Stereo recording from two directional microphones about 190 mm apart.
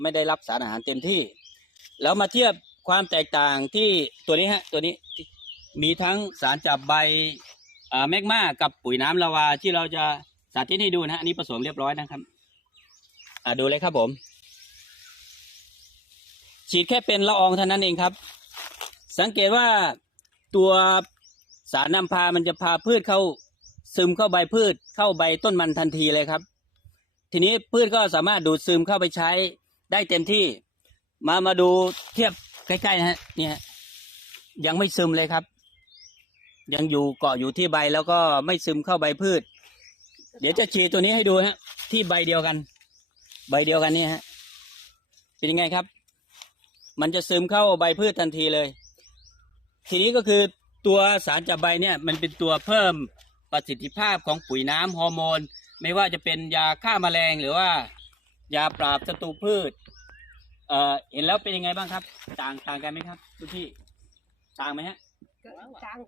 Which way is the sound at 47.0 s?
25° left (ahead or behind).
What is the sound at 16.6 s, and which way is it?
A man's voice, 25° left (ahead or behind).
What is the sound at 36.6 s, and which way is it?
A man's voice, 20° left (ahead or behind).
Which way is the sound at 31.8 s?
25° left (ahead or behind).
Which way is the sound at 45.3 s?
20° left (ahead or behind).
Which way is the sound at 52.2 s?
Centre (ahead or behind).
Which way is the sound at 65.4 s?
5° left (ahead or behind).